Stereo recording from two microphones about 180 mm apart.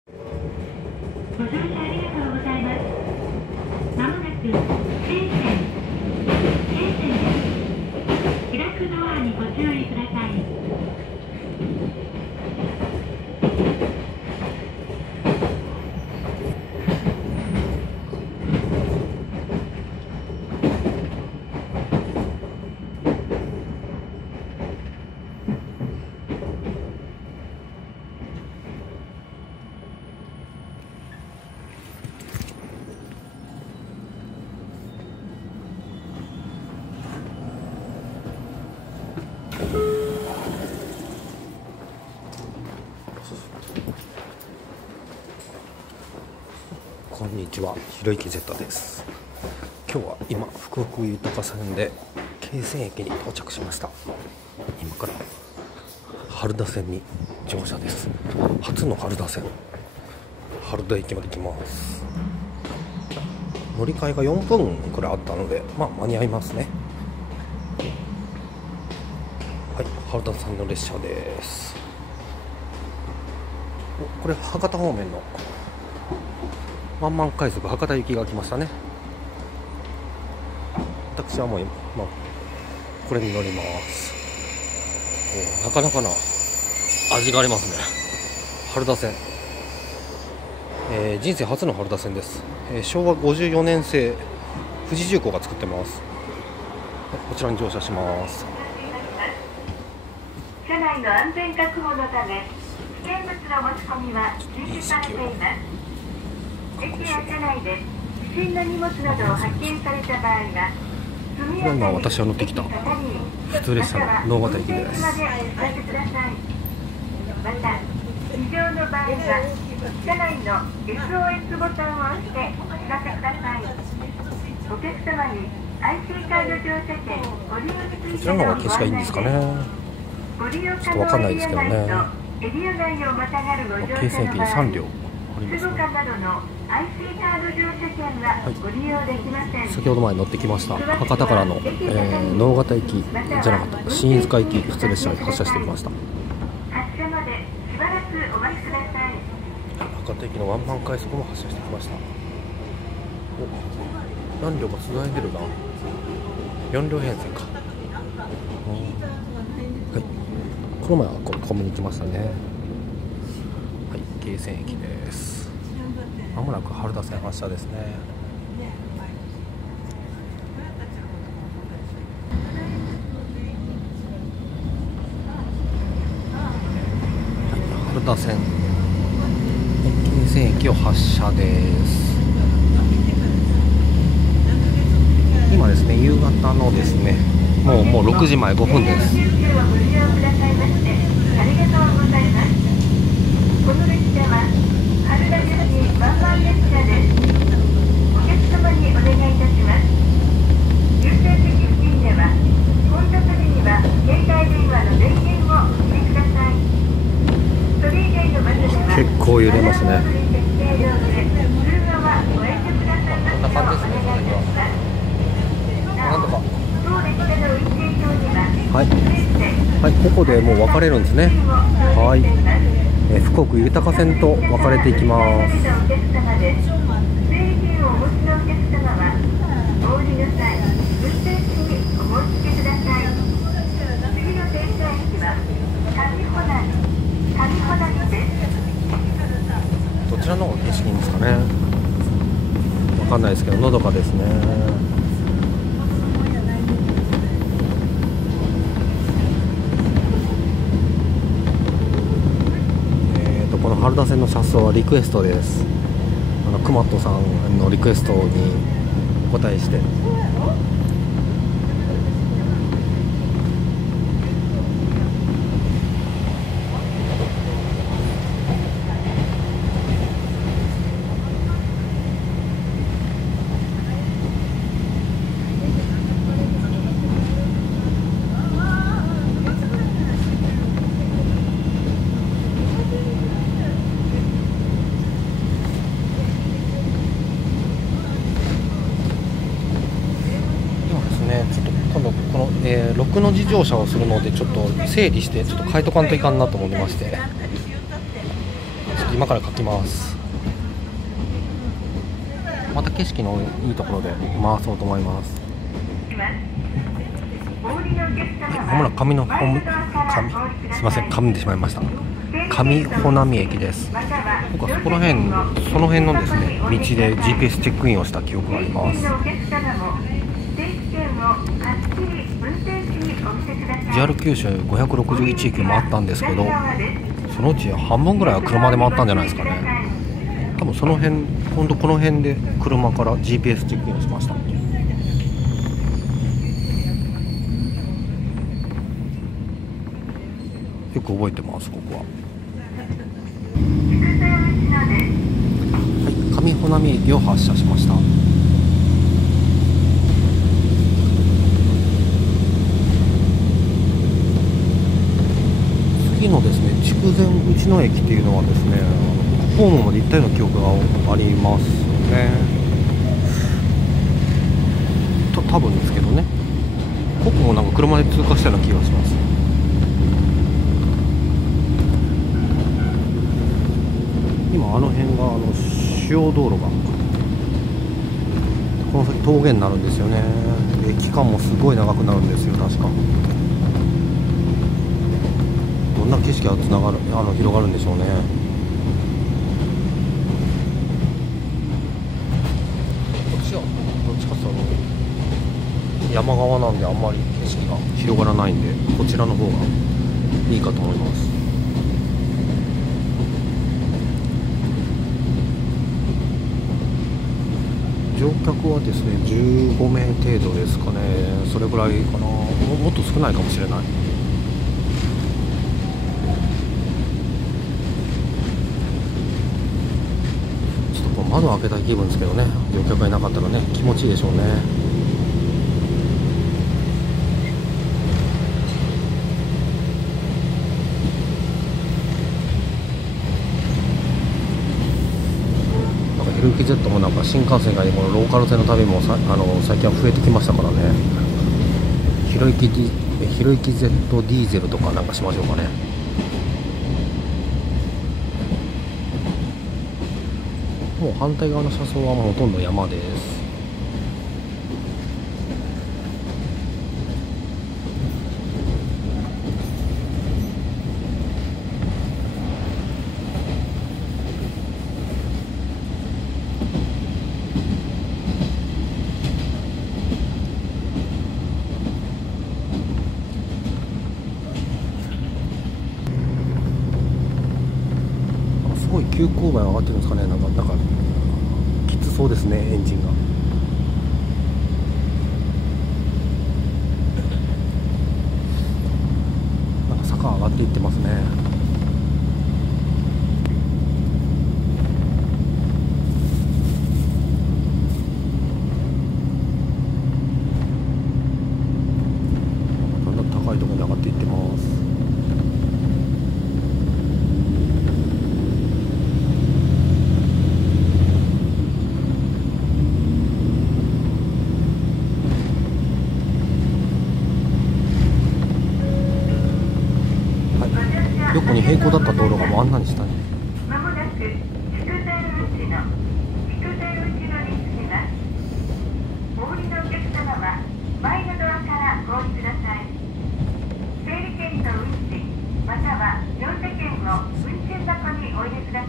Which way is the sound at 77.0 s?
5° right (ahead or behind).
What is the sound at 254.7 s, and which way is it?
Speech, 20° left (ahead or behind).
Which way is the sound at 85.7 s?
Centre (ahead or behind).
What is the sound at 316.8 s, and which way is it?
Speech, 10° left (ahead or behind).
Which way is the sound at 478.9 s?
20° right (ahead or behind).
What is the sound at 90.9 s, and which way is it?
Speech, centre (ahead or behind).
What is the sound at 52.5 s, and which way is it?
Speech, centre (ahead or behind).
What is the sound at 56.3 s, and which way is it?
Speech, 5° left (ahead or behind).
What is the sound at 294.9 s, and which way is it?
Speech, centre (ahead or behind).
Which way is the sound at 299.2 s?
5° right (ahead or behind).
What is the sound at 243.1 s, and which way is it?
Speech, 10° left (ahead or behind).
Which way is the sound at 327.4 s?
5° left (ahead or behind).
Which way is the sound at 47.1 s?
10° left (ahead or behind).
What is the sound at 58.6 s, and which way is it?
Speech, 5° left (ahead or behind).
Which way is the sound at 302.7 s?
5° left (ahead or behind).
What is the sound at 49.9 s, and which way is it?
Speech, 5° left (ahead or behind).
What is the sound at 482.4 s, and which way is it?
Speech, 15° right (ahead or behind).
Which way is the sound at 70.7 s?
5° left (ahead or behind).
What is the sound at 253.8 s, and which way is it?
Vehicle, 15° left (ahead or behind).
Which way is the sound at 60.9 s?
5° left (ahead or behind).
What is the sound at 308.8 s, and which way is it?
Speech, 5° right (ahead or behind).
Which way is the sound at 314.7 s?
Centre (ahead or behind).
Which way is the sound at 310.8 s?
Centre (ahead or behind).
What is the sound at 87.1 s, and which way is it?
Speech, centre (ahead or behind).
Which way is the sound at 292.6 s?
Centre (ahead or behind).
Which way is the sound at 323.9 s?
Centre (ahead or behind).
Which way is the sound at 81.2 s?
15° right (ahead or behind).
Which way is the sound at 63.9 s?
10° left (ahead or behind).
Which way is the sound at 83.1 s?
5° right (ahead or behind).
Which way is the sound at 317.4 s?
10° right (ahead or behind).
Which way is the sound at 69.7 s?
5° left (ahead or behind).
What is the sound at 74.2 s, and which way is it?
Speech, 15° right (ahead or behind).